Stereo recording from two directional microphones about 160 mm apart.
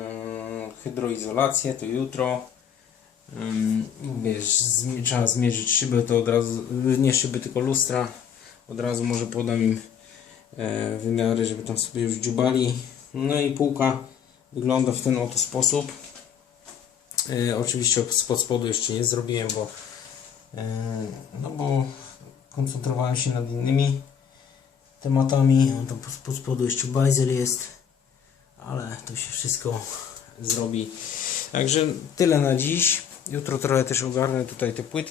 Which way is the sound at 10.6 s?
5° left (ahead or behind).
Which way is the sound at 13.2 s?
10° right (ahead or behind).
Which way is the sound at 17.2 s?
25° left (ahead or behind).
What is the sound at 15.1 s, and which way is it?
Speech, centre (ahead or behind).